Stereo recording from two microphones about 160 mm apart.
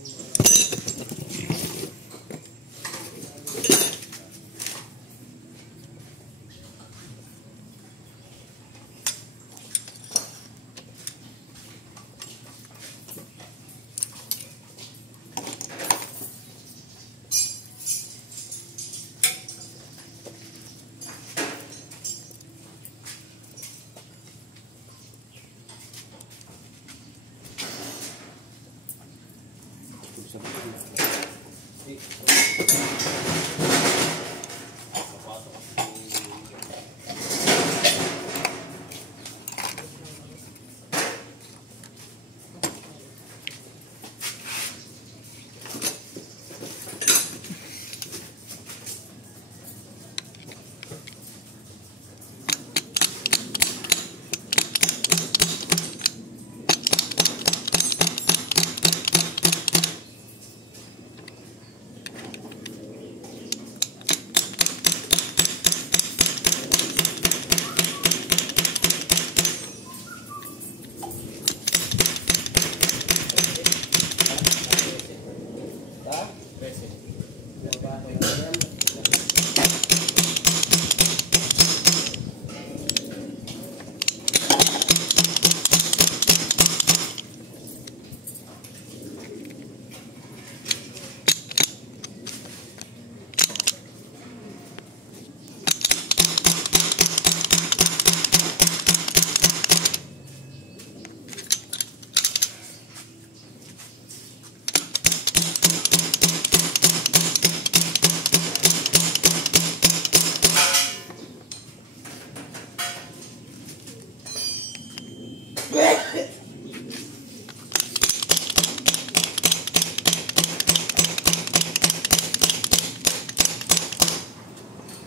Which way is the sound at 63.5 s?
90° left.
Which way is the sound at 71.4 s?
90° left.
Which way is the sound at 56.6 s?
70° left (ahead or behind).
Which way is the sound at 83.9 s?
65° left (ahead or behind).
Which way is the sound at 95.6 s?
85° left.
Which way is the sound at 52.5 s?
85° left.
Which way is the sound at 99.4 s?
70° left (ahead or behind).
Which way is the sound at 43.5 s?
65° left (ahead or behind).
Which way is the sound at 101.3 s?
90° left.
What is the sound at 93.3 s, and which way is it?
Camera, 55° left (ahead or behind).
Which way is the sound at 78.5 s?
65° left (ahead or behind).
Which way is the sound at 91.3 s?
75° left (ahead or behind).